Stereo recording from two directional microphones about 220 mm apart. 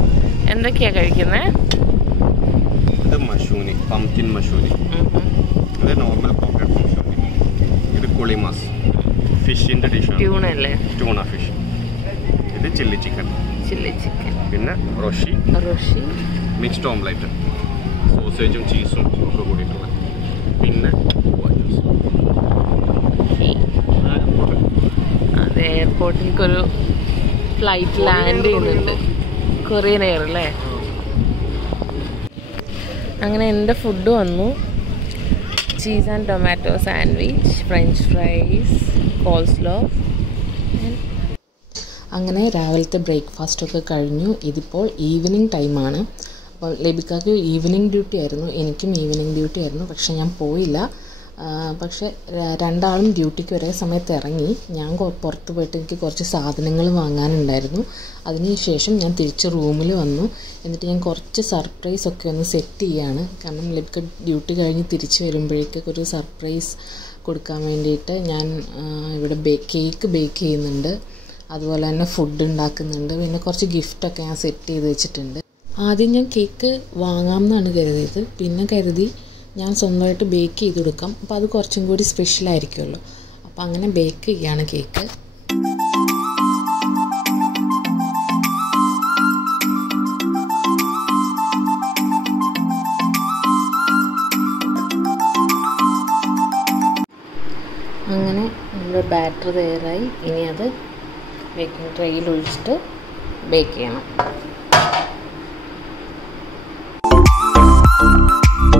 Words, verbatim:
എന്തൊക്കെയാ കഴിക്കുന്നത്? ഇത് മഷൂനി, പംകിൻ മഷൂനി. ഇത് നോർമൽ പോക്കറ്റ് മഷൂനി. ഇത് കുളിമാസ്, ഫിഷിന്റെ ഡിഷാണ്. ട്യൂണ അല്ലേ? Tuna fish. ഇത് ചില്ലി ചിക്കൻ. Chilli chicken. പിന്നെ റോഷി. റോഷി. മിക്സ്ഡ് ഓംലെറ്റ്, സോസേജും ചീസും ഒക്കെ കൂടിയിട്ടുള്ള. പിന്നെ അതെ, എയർപോർട്ടിലേക്കൊരു ഫ്ലൈറ്റ് ലാൻഡ് ചെയ്യുന്നുണ്ട്. കൊറിയൻ എയർ അല്ലേ? അങ്ങനെ എൻ്റെ ഫുഡ് വന്നു. Cheese and tomato sandwich, French fries, coleslaw. അങ്ങനെ രാവിലത്തെ ബ്രേക്ക്ഫാസ്റ്റൊക്കെ കഴിഞ്ഞു. ഇതിപ്പോൾ ഈവനിങ് ടൈമാണ്. അപ്പോൾ ലബിക്കാക്ക് ഈവനിങ് ഡ്യൂട്ടി ആയിരുന്നു, എനിക്കും ഈവനിങ് ഡ്യൂട്ടി ആയിരുന്നു. പക്ഷെ ഞാൻ പോയില്ല. പക്ഷെ രണ്ടാളും ഡ്യൂട്ടിക്ക് ഒരേ സമയത്ത് ഇറങ്ങി. ഞാൻ പുറത്ത് പോയിട്ട് എനിക്ക് കുറച്ച് സാധനങ്ങൾ വാങ്ങാനുണ്ടായിരുന്നു. അതിനുശേഷം ഞാൻ തിരിച്ച് റൂമിൽ വന്നു. എന്നിട്ട് ഞാൻ കുറച്ച് സർപ്രൈസൊക്കെ ഒന്ന് സെറ്റ് ചെയ്യാണ്. കാരണം ലബിക്ക ഡ്യൂട്ടി കഴിഞ്ഞ് തിരിച്ച് വരുമ്പോഴേക്കൊക്കെ ഒരു സർപ്രൈസ് കൊടുക്കാൻ വേണ്ടിയിട്ട് ഞാൻ ഇവിടെ ബേ കേക്ക് ബേക്ക് ചെയ്യുന്നുണ്ട്. അതുപോലെ തന്നെ ഫുഡ് ഉണ്ടാക്കുന്നുണ്ട്. പിന്നെ കുറച്ച് ഗിഫ്റ്റൊക്കെ ഞാൻ സെറ്റ് ചെയ്ത് വെച്ചിട്ടുണ്ട്. ആദ്യം ഞാൻ കേക്ക് വാങ്ങാമെന്നാണ് കരുതിയത്. പിന്നെ കരുതി ഞാൻ സ്വന്തമായിട്ട് ബേക്ക് ചെയ്ത് കൊടുക്കാം. അപ്പോൾ അത് കുറച്ചും കൂടി സ്പെഷ്യലായിരിക്കുമല്ലോ. അപ്പോൾ അങ്ങനെ ബേക്ക് ചെയ്യുകയാണ് കേക്ക്. അങ്ങനെ നമ്മുടെ ബാറ്റർ തയ്യാറായി. ഇനി അത് ബേക്കിംഗ് ട്രേയിൽ ഒഴിച്ചിട്ട് ബേക്ക് ചെയ്യണം.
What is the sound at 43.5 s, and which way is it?
Speech, 20° left (ahead or behind).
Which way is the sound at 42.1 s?
15° left (ahead or behind).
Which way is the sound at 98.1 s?
15° right (ahead or behind).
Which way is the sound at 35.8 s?
10° right (ahead or behind).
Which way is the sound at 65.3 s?
25° left (ahead or behind).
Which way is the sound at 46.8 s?
20° left (ahead or behind).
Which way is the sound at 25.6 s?
10° left (ahead or behind).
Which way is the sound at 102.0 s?
15° left (ahead or behind).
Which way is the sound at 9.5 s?
10° left (ahead or behind).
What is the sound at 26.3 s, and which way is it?
Speech, 20° left (ahead or behind).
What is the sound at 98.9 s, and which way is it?
Speech, 10° right (ahead or behind).